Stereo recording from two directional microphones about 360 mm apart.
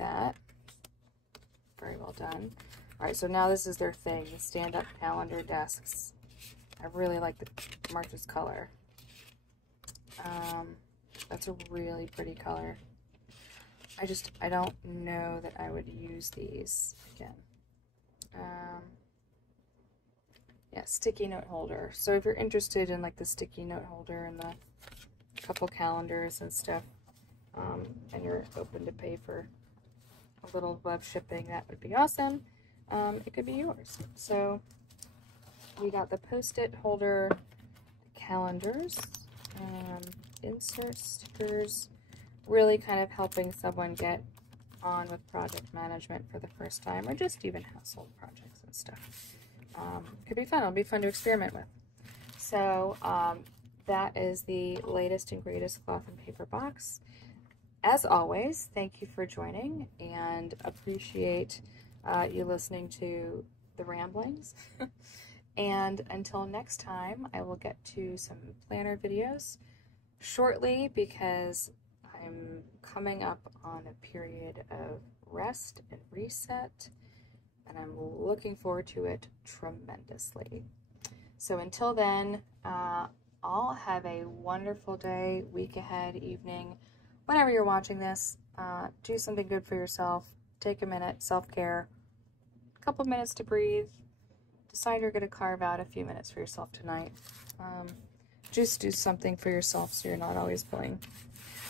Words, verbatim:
that. Very well done. All right, so now this is their thing, the stand-up calendar desks. I really like the Martha's color. Um, that's a really pretty color. I just, I don't know that I would use these again. Um, yeah, sticky note holder. So if you're interested in like the sticky note holder and the couple calendars and stuff, um, and you're open to pay for a little above shipping, that would be awesome. Um, it could be yours. So we got the Post-it holder, calendars, um, insert stickers, really kind of helping someone get on with project management for the first time, or just even household projects and stuff. Um, could be fun. It'll be fun to experiment with. So um, that is the latest and greatest cloth and paper box. As always, thank you for joining, and appreciate uh, you listening to the ramblings. And until next time, I will get to some planner videos shortly, because I'm coming up on a period of rest and reset, and I'm looking forward to it tremendously. So until then, uh, all have a wonderful day, week ahead, evening, whenever you're watching this. Uh, do something good for yourself. Take a minute, self-care, a couple minutes to breathe. Decide you're going to carve out a few minutes for yourself tonight. Um, just do something for yourself so you're not always feeling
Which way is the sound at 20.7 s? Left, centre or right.
Centre.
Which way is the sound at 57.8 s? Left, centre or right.
Centre.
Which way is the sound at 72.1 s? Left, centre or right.
Centre.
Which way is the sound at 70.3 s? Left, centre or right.
Centre.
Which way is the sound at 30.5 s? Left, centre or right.
Centre.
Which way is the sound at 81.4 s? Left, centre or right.
Centre.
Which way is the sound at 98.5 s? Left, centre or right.
Left.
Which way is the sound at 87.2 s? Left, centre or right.
Centre.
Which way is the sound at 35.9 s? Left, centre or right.
Centre.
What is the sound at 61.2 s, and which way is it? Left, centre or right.
A woman's voice, centre.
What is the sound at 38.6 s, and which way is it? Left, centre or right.
Keys jangling, centre.